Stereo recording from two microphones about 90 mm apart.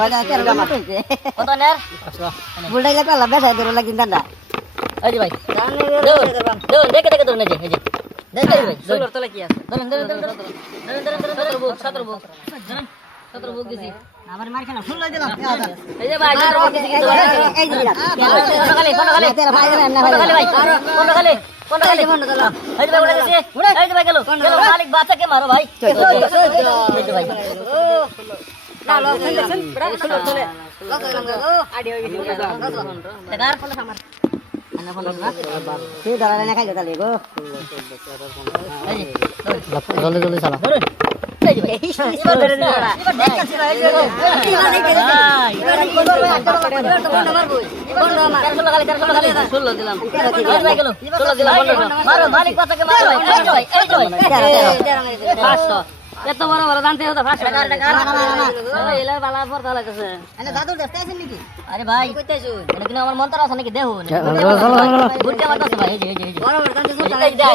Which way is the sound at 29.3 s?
25° right (ahead or behind).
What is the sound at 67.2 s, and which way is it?
Speech, 90° right.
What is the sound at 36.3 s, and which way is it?
A woman's voice, 90° right.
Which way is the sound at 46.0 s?
25° right (ahead or behind).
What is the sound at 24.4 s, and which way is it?
A woman's voice, 40° right (ahead or behind).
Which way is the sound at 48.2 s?
65° right (ahead or behind).